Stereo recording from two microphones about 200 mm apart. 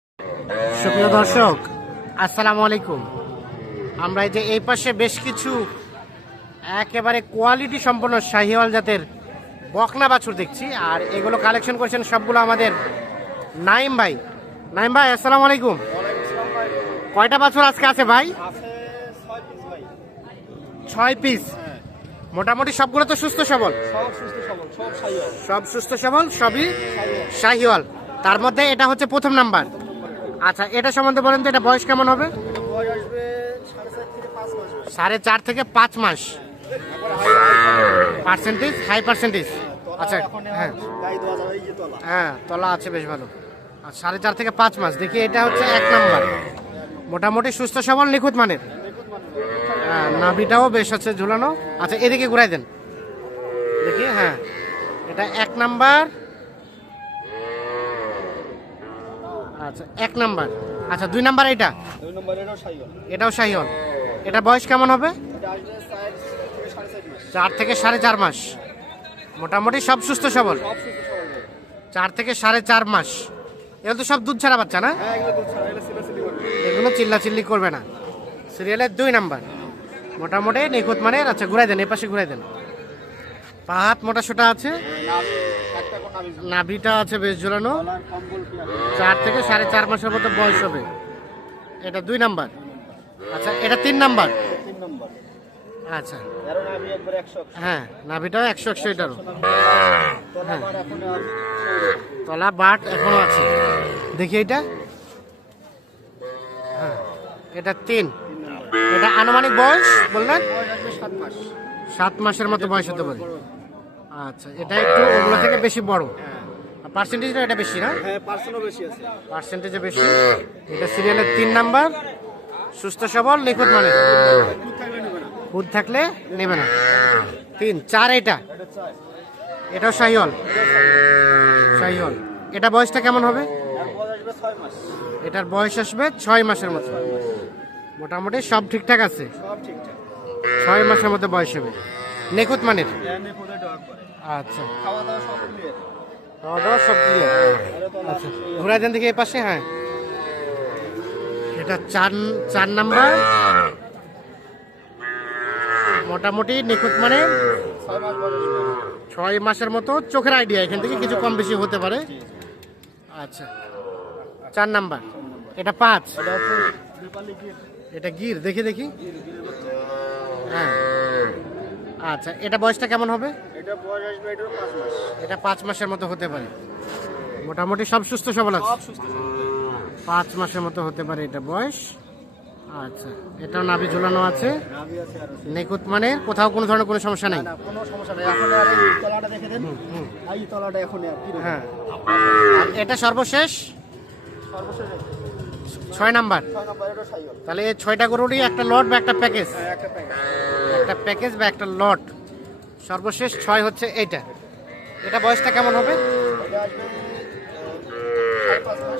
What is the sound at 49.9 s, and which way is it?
Speech, 5° left (ahead or behind).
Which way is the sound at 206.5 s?
25° right (ahead or behind).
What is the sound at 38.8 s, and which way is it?
Speech, centre (ahead or behind).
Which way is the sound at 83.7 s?
Centre (ahead or behind).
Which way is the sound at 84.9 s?
35° left (ahead or behind).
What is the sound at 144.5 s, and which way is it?
Speech, 45° left (ahead or behind).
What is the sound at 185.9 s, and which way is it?
Speech, 5° left (ahead or behind).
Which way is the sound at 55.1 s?
Centre (ahead or behind).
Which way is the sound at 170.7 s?
55° left (ahead or behind).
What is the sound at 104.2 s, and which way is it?
A man's voice, centre (ahead or behind).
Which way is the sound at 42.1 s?
5° left (ahead or behind).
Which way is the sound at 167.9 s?
5° right (ahead or behind).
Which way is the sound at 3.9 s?
Centre (ahead or behind).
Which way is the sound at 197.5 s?
Centre (ahead or behind).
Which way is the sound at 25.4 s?
10° left (ahead or behind).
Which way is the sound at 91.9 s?
Centre (ahead or behind).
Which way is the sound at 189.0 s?
35° right (ahead or behind).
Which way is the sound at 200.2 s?
55° left (ahead or behind).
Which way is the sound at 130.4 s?
50° left (ahead or behind).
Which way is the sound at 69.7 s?
Centre (ahead or behind).